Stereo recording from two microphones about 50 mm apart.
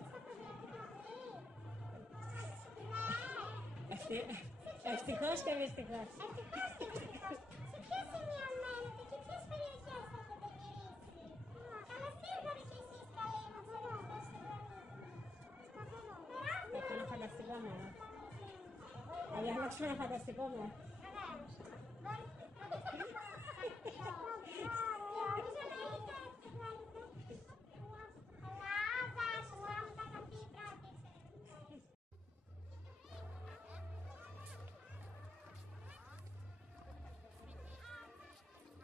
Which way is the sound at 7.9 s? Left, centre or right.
Centre.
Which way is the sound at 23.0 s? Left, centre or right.
Right.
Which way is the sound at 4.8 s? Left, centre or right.
Right.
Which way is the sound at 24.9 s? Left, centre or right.
Centre.